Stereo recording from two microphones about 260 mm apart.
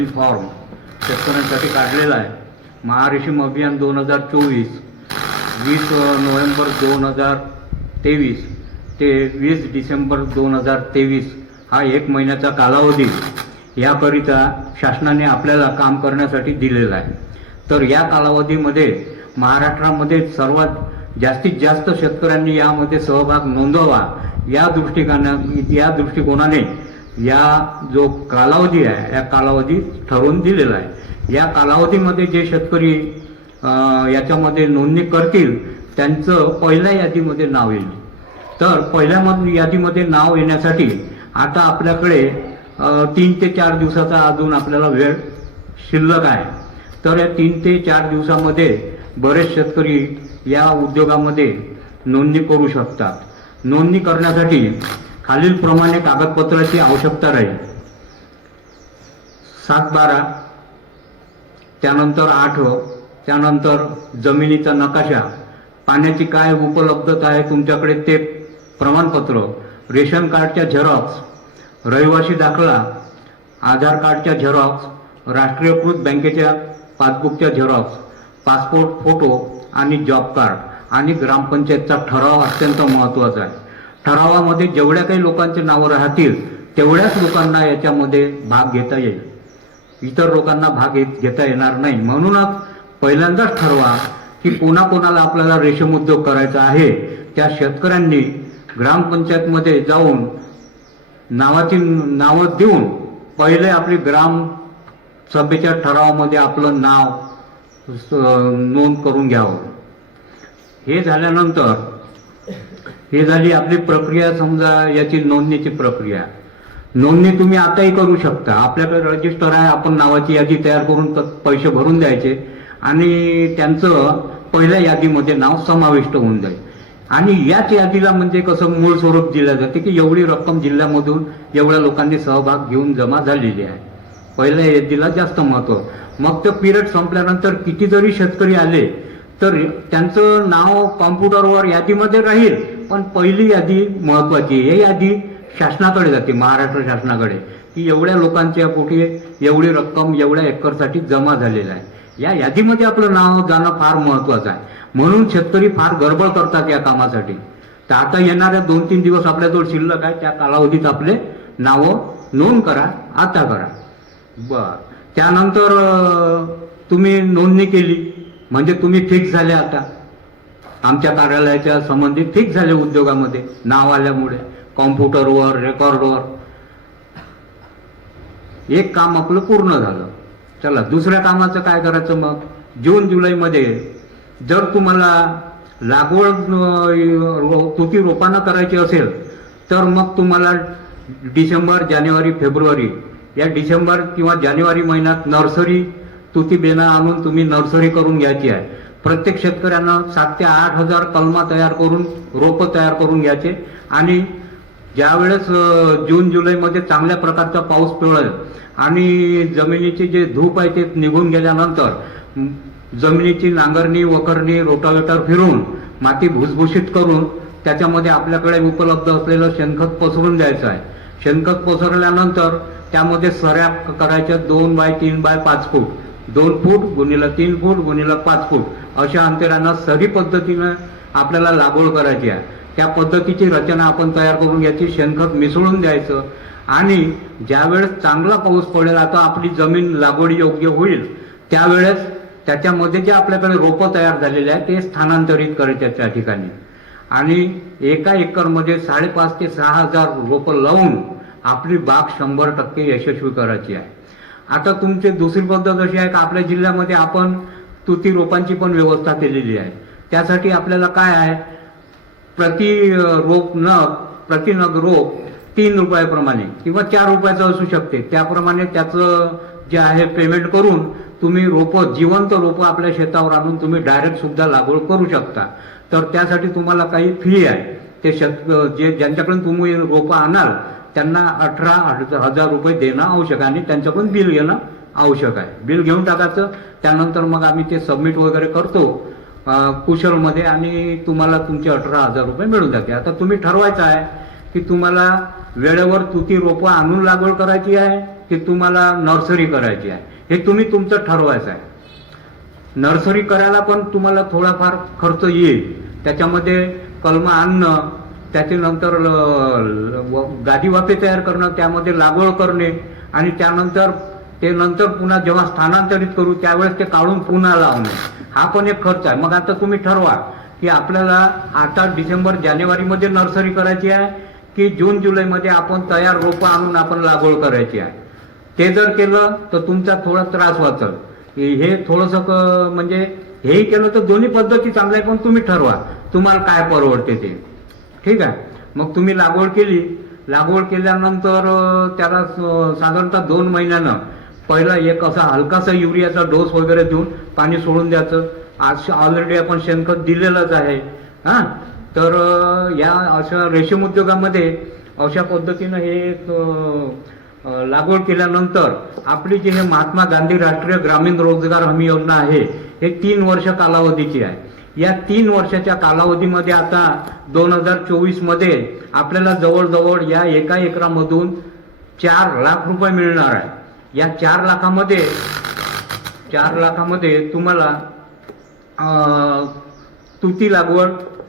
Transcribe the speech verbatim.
Form शेतकऱ्यांसाठी काढलेला आहे. महारेशीम अभियान दोन हजार चोवीस वीस नोव्हेंबर दोन हजार तेवीस ते वीस डिसेंबर दोन हजार तेवीस हा एक महिन्याचा कालावधी याकरिता शासनाने आपल्याला काम करण्यासाठी दिलेला आहे. तर या कालावधीमध्ये महाराष्ट्रामध्ये सर्वात जास्तीत जास्त शेतकऱ्यांनी यामध्ये सहभाग नोंदवावा या दृष्टिकोनाने या दृष्टिकोनाने या जो कालावधी आहे या कालावधी ठरवून दिलेला आहे. या कालावधीमध्ये जे शेतकरी याच्यामध्ये नोंदणी करतील त्यांचं पहिल्या यादीमध्ये नाव येईल. तर पहिल्या यादीमध्ये नाव येण्यासाठी आता आपल्याकडे तीन ते चार दिवसाचा अजून आपल्याला वेळ शिल्लक आहे. तर या तीन ते चार दिवसामध्ये बरेच शेतकरी या उद्योगामध्ये नोंदणी करू शकतात. नोंदणी करण्यासाठी खालीलप्रमाणे कागदपत्राची आवश्यकता राहील. सात बारा, त्यानंतर आठ, त्यानंतर जमिनीचा नकाशा, पाण्याची काय उपलब्धता आहे तुमच्याकडे ते प्रमाणपत्र, रेशन कार्डच्या झेरॉक्स, रहिवासी दाखला, आधार कार्डच्या झेरॉक्स, राष्ट्रीयकृत बँकेच्या पासबुकच्या झेरॉक्स, पासपोर्ट फोटो आणि जॉब कार्ड आणि ग्रामपंचायतचा ठराव अत्यंत महत्त्वाचा आहे. ठरावामध्ये जेवढ्या काही लोकांचे नावं राहतील तेवढ्याच लोकांना याच्यामध्ये भाग घेता येईल, इतर लोकांना भाग घेता येणार नाही. म्हणूनच पहिल्यांदाच ठरवा की कोणाकोणाला आपल्याला रेशीम उद्योग करायचा आहे. त्या शेतकऱ्यांनी ग्रामपंचायतमध्ये जाऊन नावाची नावं देऊन पहिले आपली ग्राम सभेच्या ठरावामध्ये आपलं नाव नोंद करून घ्यावं. हे झाल्यानंतर हे झाली आपली प्रक्रिया. समजा याची नोंदणीची प्रक्रिया. नोंदणी तुम्ही आताही करू शकता. आपल्याकडे रजिस्टर आहे, आपण नावाची यादी तयार करून पैसे भरून द्यायचे आणि त्यांचं पहिल्या यादीमध्ये नाव समाविष्ट होऊन जाईल. आणि याच यादीला म्हणजे कसं मूळ स्वरूप दिलं जाते की एवढी रक्कम जिल्ह्यामधून एवढ्या लोकांनी सहभाग घेऊन जमा झालेली आहे. पहिल्या यादीला जास्त महत्त्व. मग ते पिरियड संपल्यानंतर किती जरी शेतकरी आले तर त्यांचं नाव कॉम्प्युटरवर यादीमध्ये राहील, पण पहिली यादी महत्त्वाची आहे. ही यादी शासनाकडे जाते, महाराष्ट्र शासनाकडे, की एवढ्या लोकांच्या पोटी एवढी रक्कम एवढ्या एकरसाठी जमा झालेला आहे. या यादीमध्ये आपलं नाव जाणं फार महत्त्वाचं आहे. म्हणून शेतकरी फार गडबड करतात या कामासाठी. तर आता येणाऱ्या दोन तीन दिवस आपल्याजवळ शिल्लक आहे, त्या कालावधीत आपले नावं नोंद करा, आता करा. बर, त्यानंतर तुम्ही नोंदणी केली म्हणजे तुम्ही फिक्स झाले. आता आमच्या कार्यालयाच्या संबंधित फिक्स झाले उद्योगामध्ये नाव आल्यामुळे कॉम्प्युटरवर रेकॉर्डवर. एक काम आपलं पूर्ण झालं. चला दुसऱ्या कामाचं काय करायचं मग. जून जुलैमध्ये जर तुम्हाला लागवड तुती रोपानं करायची असेल तर मग तुम्हाला डिसेंबर जानेवारी फेब्रुवारी या डिसेंबर किंवा जानेवारी महिन्यात नर्सरी तुती बेना आणून तुम्ही नर्सरी करून घ्यायची आहे. प्रत्येक शेतकऱ्यांना सात ते आठ हजार कलमा तयार करून रोपं तयार करून घ्यायचे आणि ज्यावेळेस जून जुलैमध्ये चांगल्या प्रकारचा पाऊस पडेल आणि जमिनीची जे धूप आहे ते निघून गेल्यानंतर जमिनीची नांगरणी वखरणी रोटावेटर फिरून माती भुसभुशीत करून त्याच्यामध्ये आपल्याकडे उपलब्ध असलेलं शेणखत पसरून द्यायचं आहे. शेणखत पसरल्यानंतर त्यामध्ये सऱ्या करायच्या दोन बाय तीन बाय पाच फूट दोन फूट गुणिले तीन फूट गुणिले पाच फूट अशा अंतरांना सरी पद्धतीने आपल्याला लागवड करायची आहे. त्या पद्धतीची रचना आपण तयार करून घ्यायची. शेणखत मिसळून द्यायचं आणि ज्यावेळेस चांगला पाऊस पडेल आता आपली जमीन लागवड योग्य होईल त्यावेळेस त्याच्यामध्ये जे आपल्याकडे रोपं तयार झालेले आहे ते स्थानांतरित करायचे त्या ठिकाणी आणि एका एकरमध्ये साडेपाच ते सहा हजार रोपं लावून आपली बाग शंभर टक्के यशस्वी करायची आहे. आता तुमची दुसरी पद्धत अशी आहे की आपल्या जिल्ह्यामध्ये आपण तुती रोपांची पण व्यवस्था केलेली आहे. त्यासाठी आपल्याला काय आहे प्रति रोप नग प्रति नग रोप तीन रुपयाप्रमाणे किंवा चार रुपयाचं असू शकते त्याप्रमाणे त्याचं जे आहे पेमेंट करून तुम्ही रोपं जिवंत रोपं आपल्या शेतावर आणून तुम्ही डायरेक्ट सुद्धा लागवड करू शकता. तर त्यासाठी तुम्हाला काही फी आहे ते शेत जे ज्यांच्याकडून तुम्ही रोपं आणाल त्यांना अठरा हजार रुपये देणं आवश्यक आहे आणि त्यांच्याकडून बिल घेणं आवश्यक आहे. बिल घेऊन टाकायचं त्यानंतर मग आम्ही ते सबमिट वगैरे करतो कुशलमध्ये आणि तुम्हाला तुमचे अठरा हजार रुपये मिळून जाते. आता तुम्ही ठरवायचं आहे की तुम्हाला वेळेवर तुती रोपं आणून लागवड करायची आहे की तुम्हाला नर्सरी करायची आहे हे तुम्ही तुमचं ठरवायचं आहे. नर्सरी करायला पण तुम्हाला थोडाफार खर्च येईल. त्याच्यामध्ये कलमा आणणं त्याच्यानंतर गादी वाफे तयार करणं त्यामध्ये लागवड करणे आणि त्यानंतर ते नंतर पुन्हा जेव्हा स्थानांतरित करू त्यावेळेस ते काढून पुन्हा लावणे हा पण एक खर्च आहे. मग आता तुम्ही ठरवा की आपल्याला आता डिसेंबर जानेवारीमध्ये नर्सरी करायची आहे की जून जुलैमध्ये आपण तयार रोपं आणून आपण लागवड करायची आहे. ते जर केलं तर तुमचा थोडा त्रास वाचल. हे थोडंसं म्हणजे हेही केलं तर दोन्ही पद्धती चांगल्या आहे पण तुम्ही ठरवा तुम्हाला काय परवडते ते. ठीक आहे. मग तुम्ही लागवड केली. लागवड केल्यानंतर त्याला साधारणतः दोन महिन्यानं पहिला एक असा हलकासा युरियाचा डोस वगैरे देऊन पाणी सोडून द्यायचं. आज ऑलरेडी आपण शेणखत दिलेलंच आहे. हां तर या अशा रेशीम उद्योगामध्ये अशा पद्धतीनं हे लागवड केल्यानंतर आपली जी हे महात्मा गांधी राष्ट्रीय ग्रामीण रोजगार हमी योजना आहे हे तीन वर्ष कालावधीची आहे. या तीन वर्षाच्या कालावधीमध्ये आता दोन हजार चोवीस मध्ये आपल्याला जवळजवळ या एका एकरामधून चार लाख रुपये मिळणार आहे. या चार लाखामध्ये चार लाखामध्ये तुम्हाला तुती लागवड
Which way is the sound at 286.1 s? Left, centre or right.
Right.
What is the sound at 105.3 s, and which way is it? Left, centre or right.
A man's voice, right.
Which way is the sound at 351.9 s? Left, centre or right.
Right.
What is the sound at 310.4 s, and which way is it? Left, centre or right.
A man's voice, right.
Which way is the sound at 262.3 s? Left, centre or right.
Right.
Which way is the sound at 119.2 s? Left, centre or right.
Right.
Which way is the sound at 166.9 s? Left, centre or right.
Right.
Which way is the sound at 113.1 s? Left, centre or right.
Right.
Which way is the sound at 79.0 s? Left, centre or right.
Right.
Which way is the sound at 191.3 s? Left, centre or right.
Right.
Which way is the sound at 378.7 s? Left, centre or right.
Right.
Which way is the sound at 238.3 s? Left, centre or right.
Right.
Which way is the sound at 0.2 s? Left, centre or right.
Right.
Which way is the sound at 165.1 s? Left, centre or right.
Right.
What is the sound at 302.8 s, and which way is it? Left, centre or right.
A man's voice, right.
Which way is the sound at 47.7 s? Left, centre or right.
Right.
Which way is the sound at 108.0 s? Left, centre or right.
Right.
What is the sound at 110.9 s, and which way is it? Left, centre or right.
A man's voice, right.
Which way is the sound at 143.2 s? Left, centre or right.
Right.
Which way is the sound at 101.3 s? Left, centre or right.
Right.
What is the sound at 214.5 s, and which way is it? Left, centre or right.
A man's voice, right.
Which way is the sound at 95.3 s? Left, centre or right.
Right.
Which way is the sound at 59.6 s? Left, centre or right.
Right.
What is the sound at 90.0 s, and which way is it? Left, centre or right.
A man's voice, right.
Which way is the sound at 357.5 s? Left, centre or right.
Right.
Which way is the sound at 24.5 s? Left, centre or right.
Right.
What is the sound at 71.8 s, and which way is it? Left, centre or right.
A man's voice, right.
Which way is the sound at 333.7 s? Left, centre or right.
Right.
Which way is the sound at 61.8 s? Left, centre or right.
Right.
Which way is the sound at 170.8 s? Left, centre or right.
Right.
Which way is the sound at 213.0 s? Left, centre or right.
Right.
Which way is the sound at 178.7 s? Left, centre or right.
Right.